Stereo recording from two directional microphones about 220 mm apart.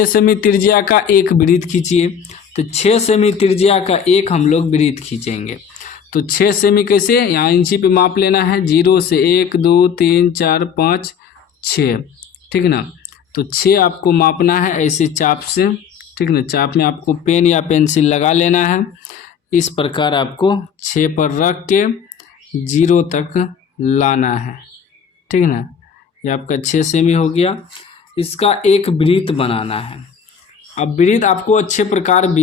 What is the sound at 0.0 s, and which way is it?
Speech, 40° left (ahead or behind).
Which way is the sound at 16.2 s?
45° left (ahead or behind).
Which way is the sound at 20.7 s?
35° left (ahead or behind).